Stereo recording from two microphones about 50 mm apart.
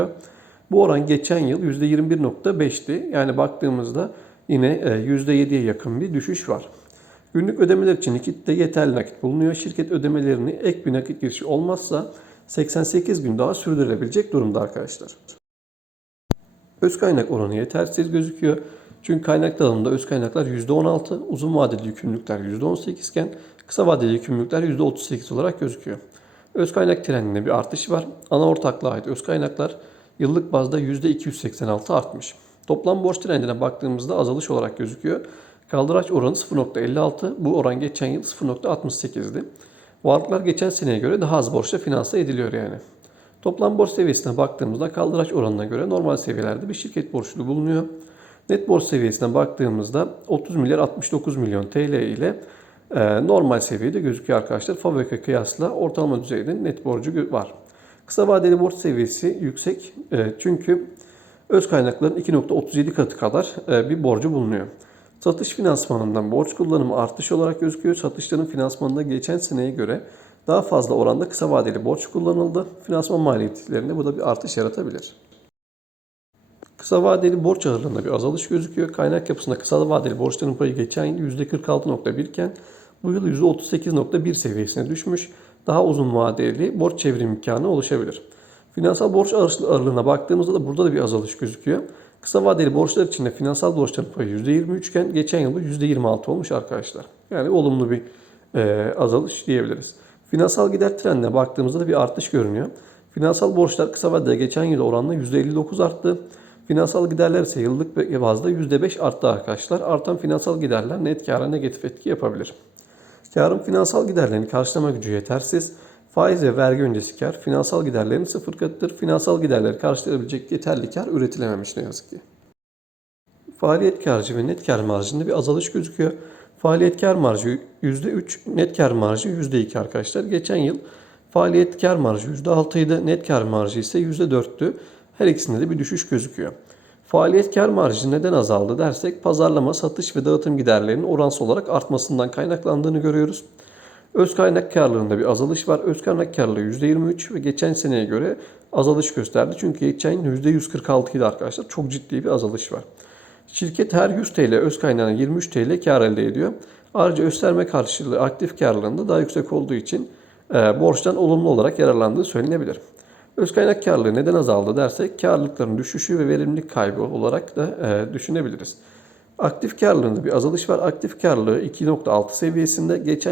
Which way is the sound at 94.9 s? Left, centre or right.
Right.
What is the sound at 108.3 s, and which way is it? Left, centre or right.
Speech, right.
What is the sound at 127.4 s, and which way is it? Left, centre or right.
A man's voice, centre.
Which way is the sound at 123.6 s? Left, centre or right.
Right.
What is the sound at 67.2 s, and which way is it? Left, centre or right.
Speech, right.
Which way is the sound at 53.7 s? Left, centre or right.
Right.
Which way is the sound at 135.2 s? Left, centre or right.
Centre.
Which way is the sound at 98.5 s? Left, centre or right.
Right.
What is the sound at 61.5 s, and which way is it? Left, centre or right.
Speech, right.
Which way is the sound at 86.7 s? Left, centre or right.
Right.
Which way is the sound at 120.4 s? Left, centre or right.
Right.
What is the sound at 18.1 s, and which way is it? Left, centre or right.
A man's voice, right.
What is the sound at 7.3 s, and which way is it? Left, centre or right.
Speech, right.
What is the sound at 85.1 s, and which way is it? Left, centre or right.
Speech, right.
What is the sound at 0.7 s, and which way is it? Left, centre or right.
Speech, right.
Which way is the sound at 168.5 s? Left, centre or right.
Right.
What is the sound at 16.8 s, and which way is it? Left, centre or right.
Speech, right.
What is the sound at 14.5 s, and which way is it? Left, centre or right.
Speech, right.